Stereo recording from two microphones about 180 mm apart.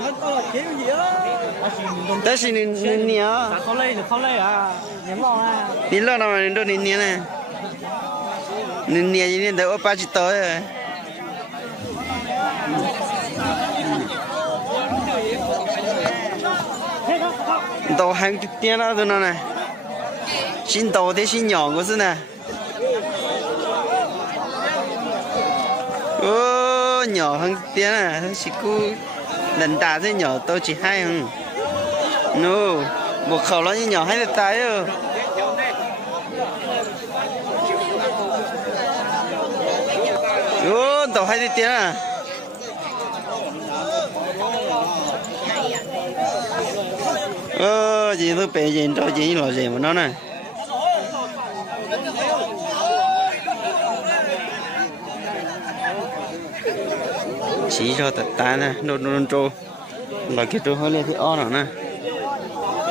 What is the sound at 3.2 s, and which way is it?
Speech, 15° right (ahead or behind).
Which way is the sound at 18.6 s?
10° left (ahead or behind).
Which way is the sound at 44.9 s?
60° left (ahead or behind).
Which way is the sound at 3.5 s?
30° right (ahead or behind).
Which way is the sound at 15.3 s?
65° left (ahead or behind).